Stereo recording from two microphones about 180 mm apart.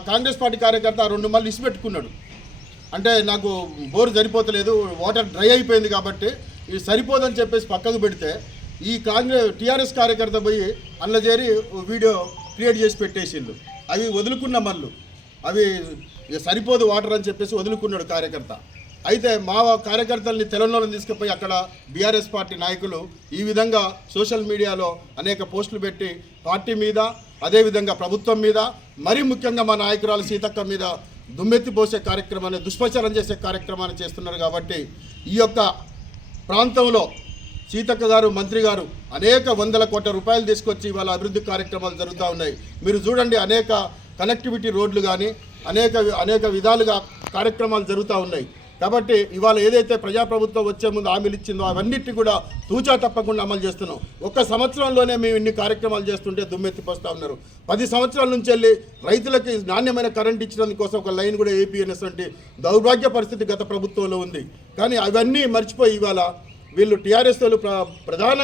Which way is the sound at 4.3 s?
Centre (ahead or behind).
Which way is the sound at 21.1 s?
Centre (ahead or behind).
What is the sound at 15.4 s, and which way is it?
A man's voice, 15° right (ahead or behind).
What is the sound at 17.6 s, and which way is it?
A man's voice, 15° right (ahead or behind).